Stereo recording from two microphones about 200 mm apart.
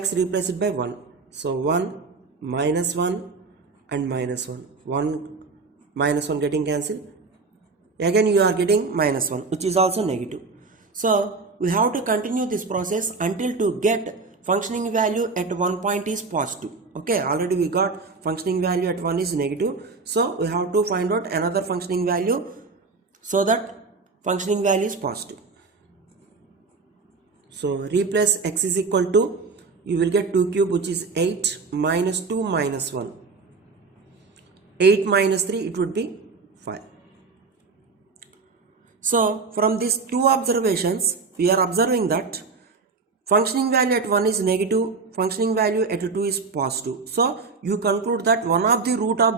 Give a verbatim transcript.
x replace it by one. So one minus one and minus one. one minus one getting cancelled. Again you are getting minus one, which is also negative. So we have to continue this process until to get functioning value at one point is positive. Okay, already we got functioning value at one is negative. So we have to find out another functioning value so that functioning value is positive. So replace x is equal to, you will get two cube, which is eight minus two minus one. eight minus three, it would be five. So from these two observations, we are observing that functioning value at one is negative, functioning value at two is positive. So you conclude that one of the root of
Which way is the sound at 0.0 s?
60° right (ahead or behind).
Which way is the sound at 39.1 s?
45° right (ahead or behind).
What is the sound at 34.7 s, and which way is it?
A woman's voice, 55° right (ahead or behind).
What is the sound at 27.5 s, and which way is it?
Speech, 60° right (ahead or behind).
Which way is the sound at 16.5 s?
40° right (ahead or behind).